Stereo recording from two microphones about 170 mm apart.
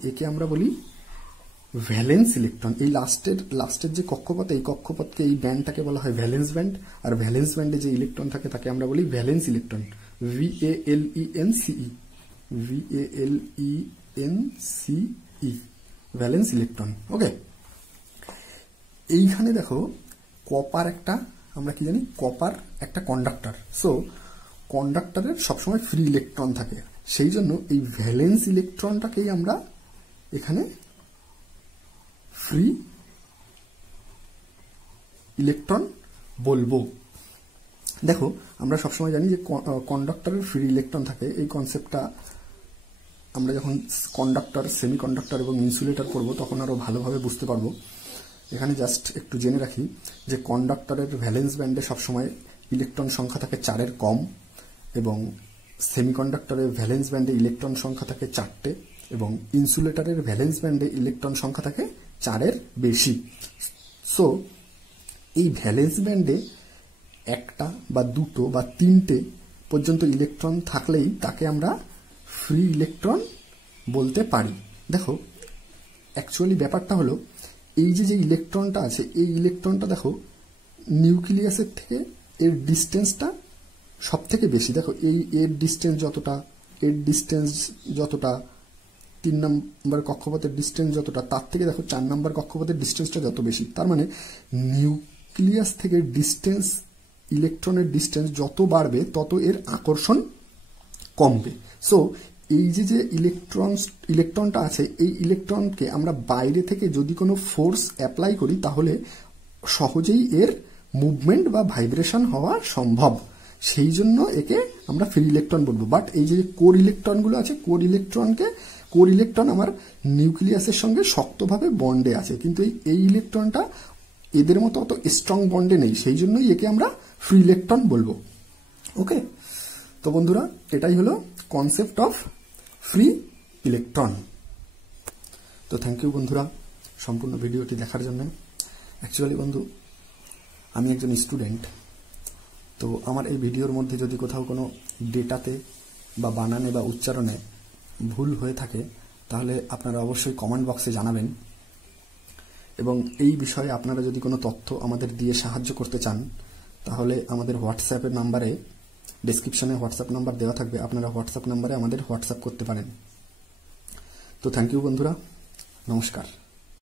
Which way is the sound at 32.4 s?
15° right (ahead or behind).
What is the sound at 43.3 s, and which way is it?
Speech, 20° right (ahead or behind).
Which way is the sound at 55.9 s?
20° right (ahead or behind).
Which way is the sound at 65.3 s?
20° right (ahead or behind).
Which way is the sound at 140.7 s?
20° right (ahead or behind).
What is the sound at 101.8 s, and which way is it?
Speech, 20° right (ahead or behind).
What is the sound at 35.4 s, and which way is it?
Speech, 15° right (ahead or behind).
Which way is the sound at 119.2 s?
20° right (ahead or behind).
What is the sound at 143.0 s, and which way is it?
Speech, 20° right (ahead or behind).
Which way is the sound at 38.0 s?
15° right (ahead or behind).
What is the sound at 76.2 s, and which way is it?
Speech, 20° right (ahead or behind).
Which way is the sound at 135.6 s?
25° right (ahead or behind).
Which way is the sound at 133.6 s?
15° right (ahead or behind).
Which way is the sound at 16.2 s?
15° right (ahead or behind).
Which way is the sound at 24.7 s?
15° right (ahead or behind).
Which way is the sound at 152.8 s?
15° right (ahead or behind).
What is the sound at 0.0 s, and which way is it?
Speech, 20° right (ahead or behind).